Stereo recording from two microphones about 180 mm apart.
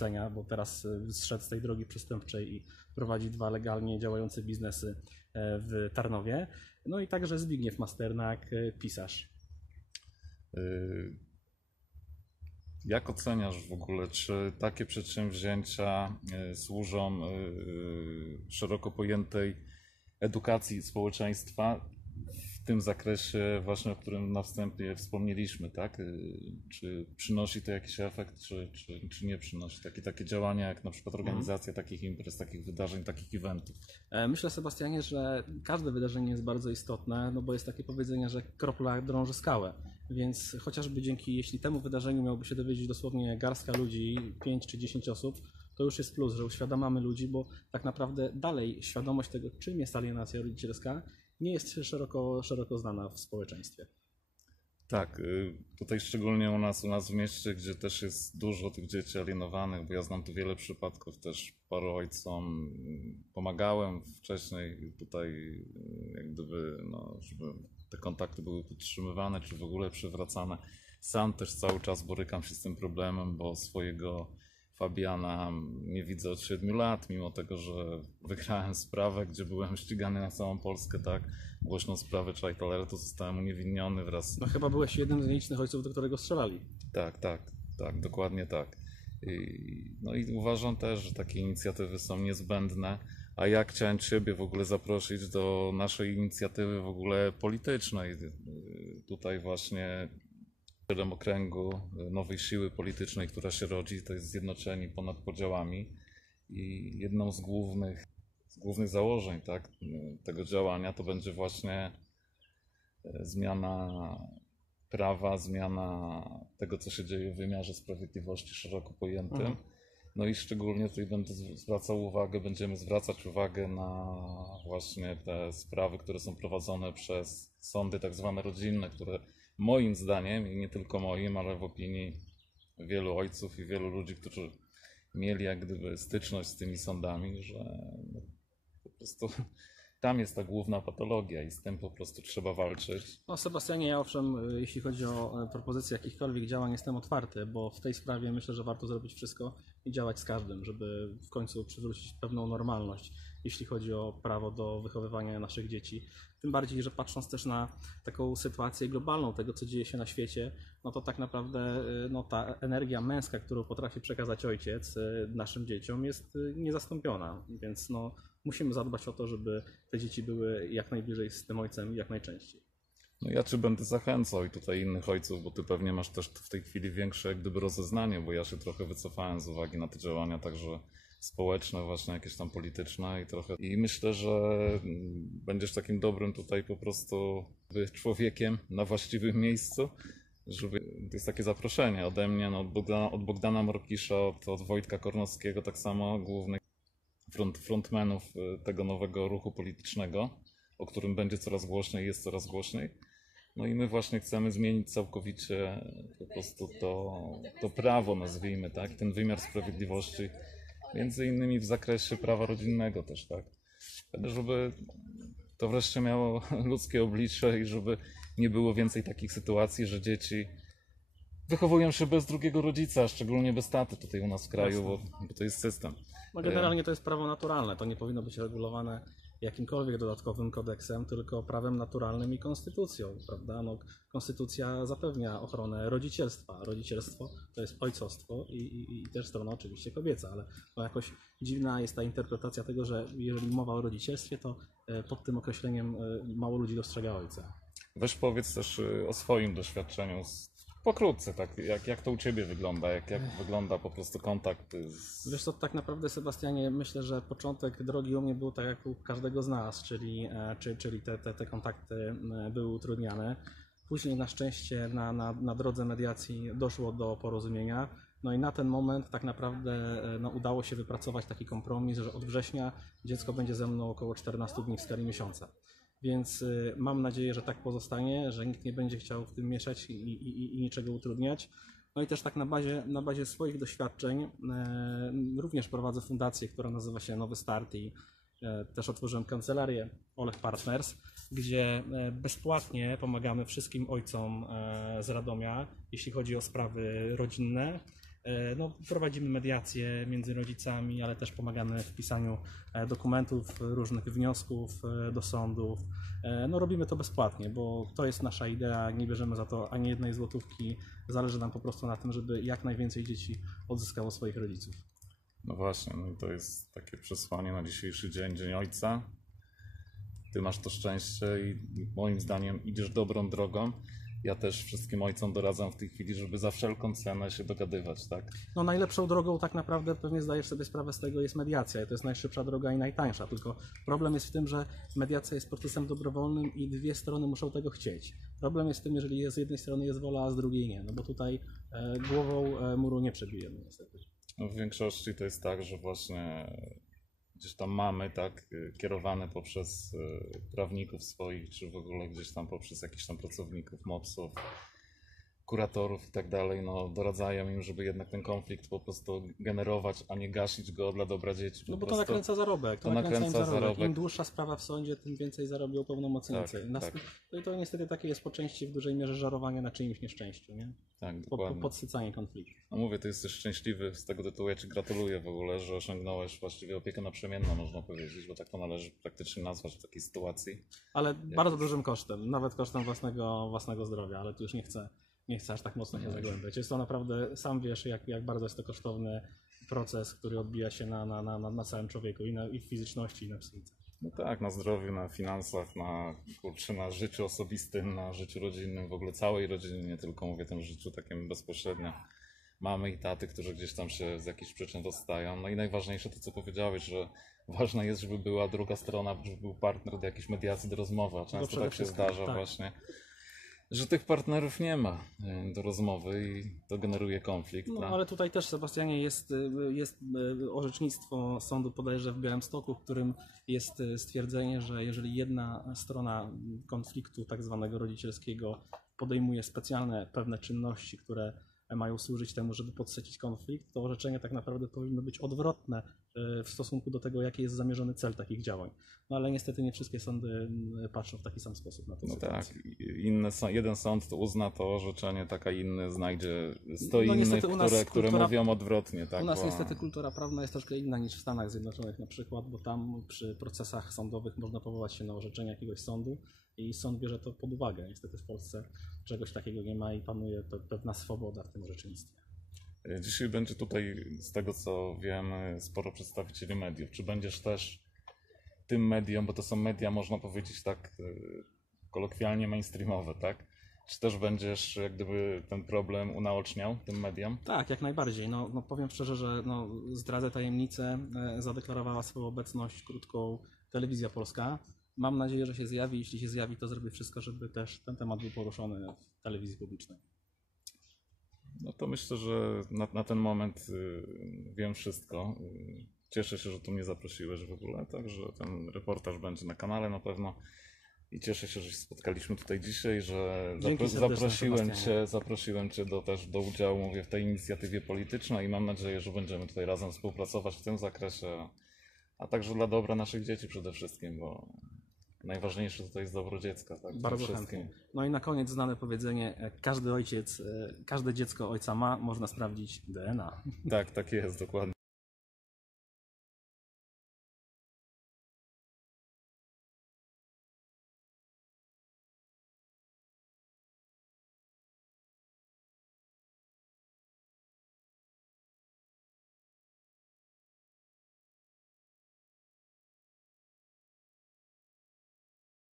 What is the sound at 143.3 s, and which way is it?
Speech, 25° left (ahead or behind).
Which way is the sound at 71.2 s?
10° right (ahead or behind).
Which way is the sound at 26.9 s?
5° right (ahead or behind).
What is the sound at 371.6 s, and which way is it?
Speech, 30° left (ahead or behind).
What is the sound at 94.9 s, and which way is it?
Speech, 15° right (ahead or behind).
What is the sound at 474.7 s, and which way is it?
Speech, centre (ahead or behind).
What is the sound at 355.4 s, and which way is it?
Speech, centre (ahead or behind).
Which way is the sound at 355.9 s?
Centre (ahead or behind).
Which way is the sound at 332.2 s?
15° left (ahead or behind).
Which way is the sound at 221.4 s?
Centre (ahead or behind).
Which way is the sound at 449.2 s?
30° left (ahead or behind).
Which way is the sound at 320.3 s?
20° right (ahead or behind).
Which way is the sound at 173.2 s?
15° right (ahead or behind).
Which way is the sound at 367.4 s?
25° left (ahead or behind).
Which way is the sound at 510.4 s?
10° right (ahead or behind).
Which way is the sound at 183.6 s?
Centre (ahead or behind).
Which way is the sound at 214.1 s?
5° right (ahead or behind).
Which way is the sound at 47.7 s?
25° left (ahead or behind).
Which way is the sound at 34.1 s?
25° left (ahead or behind).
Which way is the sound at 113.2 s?
Centre (ahead or behind).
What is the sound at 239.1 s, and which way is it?
Speech, 20° left (ahead or behind).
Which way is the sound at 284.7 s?
20° left (ahead or behind).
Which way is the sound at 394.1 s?
Centre (ahead or behind).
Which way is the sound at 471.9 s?
Centre (ahead or behind).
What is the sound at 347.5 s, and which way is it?
Speech, centre (ahead or behind).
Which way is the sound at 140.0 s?
5° left (ahead or behind).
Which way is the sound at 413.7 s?
10° right (ahead or behind).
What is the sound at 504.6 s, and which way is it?
Speech, 15° right (ahead or behind).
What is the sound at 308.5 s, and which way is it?
Speech, 25° left (ahead or behind).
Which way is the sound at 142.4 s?
5° left (ahead or behind).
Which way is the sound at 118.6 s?
Centre (ahead or behind).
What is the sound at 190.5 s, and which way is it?
Speech, centre (ahead or behind).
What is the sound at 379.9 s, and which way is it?
Speech, 5° right (ahead or behind).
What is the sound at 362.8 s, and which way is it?
Speech, centre (ahead or behind).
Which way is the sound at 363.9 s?
25° left (ahead or behind).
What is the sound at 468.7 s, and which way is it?
Speech, centre (ahead or behind).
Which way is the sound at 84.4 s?
30° left (ahead or behind).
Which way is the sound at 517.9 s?
25° left (ahead or behind).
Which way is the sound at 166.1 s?
15° left (ahead or behind).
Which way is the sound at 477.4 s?
30° left (ahead or behind).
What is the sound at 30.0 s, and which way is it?
Speech, 5° right (ahead or behind).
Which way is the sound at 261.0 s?
25° left (ahead or behind).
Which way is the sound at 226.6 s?
25° left (ahead or behind).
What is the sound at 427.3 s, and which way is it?
Speech, 30° left (ahead or behind).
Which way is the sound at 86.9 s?
10° right (ahead or behind).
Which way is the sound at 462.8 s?
5° right (ahead or behind).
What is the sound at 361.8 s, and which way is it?
Speech, 35° left (ahead or behind).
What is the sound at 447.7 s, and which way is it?
Speech, 5° right (ahead or behind).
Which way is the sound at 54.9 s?
10° right (ahead or behind).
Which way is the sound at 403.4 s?
5° right (ahead or behind).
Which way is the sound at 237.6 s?
25° left (ahead or behind).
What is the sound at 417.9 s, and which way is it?
Speech, 30° left (ahead or behind).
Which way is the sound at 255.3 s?
20° left (ahead or behind).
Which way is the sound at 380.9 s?
30° left (ahead or behind).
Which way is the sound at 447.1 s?
35° left (ahead or behind).